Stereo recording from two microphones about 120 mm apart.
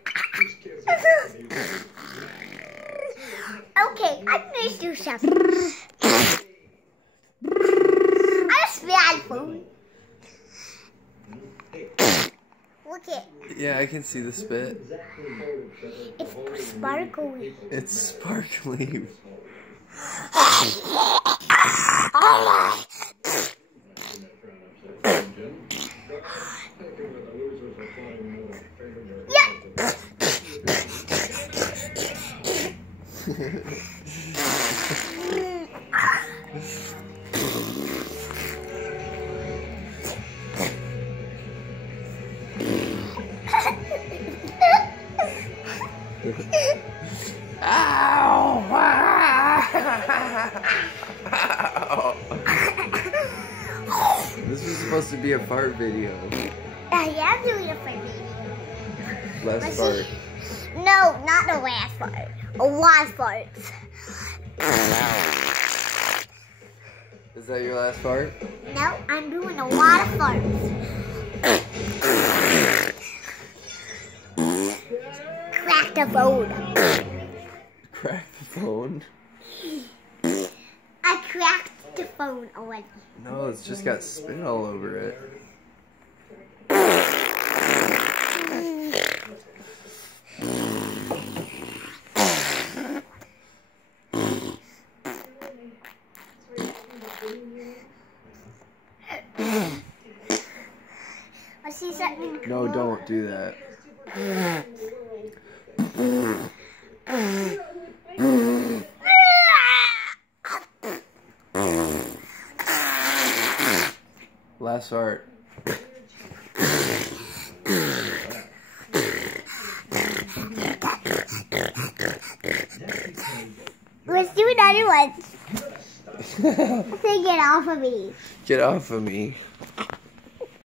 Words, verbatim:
Okay, I'm going to do something. Alles wertvoll. Okay. Yeah, I can see the spit. It's sparkly. It's sparkly. Ow! This was supposed to be a fart video. I am doing a fart video. Last Let's fart. See. No, not the last fart. A lot of farts. Is that your last fart? No, I'm doing a lot of farts. Crack the phone. Crack the phone? I cracked the phone already. No, it's just got spit all over it. I see something cool. No, don't do that. Last fart. Let's do another one. Say get off of me. Get off of me.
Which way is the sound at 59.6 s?
20° right (ahead or behind).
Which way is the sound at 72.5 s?
15° left (ahead or behind).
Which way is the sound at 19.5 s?
5° right (ahead or behind).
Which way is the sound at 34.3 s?
Centre (ahead or behind).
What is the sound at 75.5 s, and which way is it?
Music, 35° right (ahead or behind).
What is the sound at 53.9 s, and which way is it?
Music, 10° right (ahead or behind).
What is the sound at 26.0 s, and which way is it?
Gasp, 10° right (ahead or behind).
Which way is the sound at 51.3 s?
25° left (ahead or behind).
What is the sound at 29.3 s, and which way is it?
Baby laughter, 10° right (ahead or behind).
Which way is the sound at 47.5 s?
45° left (ahead or behind).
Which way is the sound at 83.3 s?
35° left (ahead or behind).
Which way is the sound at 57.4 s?
30° right (ahead or behind).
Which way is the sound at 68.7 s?
10° right (ahead or behind).